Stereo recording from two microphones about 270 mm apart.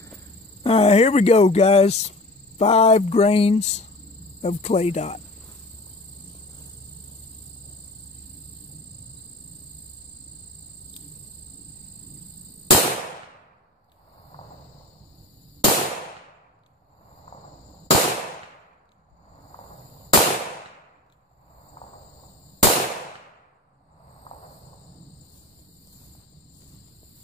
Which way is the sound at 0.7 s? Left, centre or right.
Left.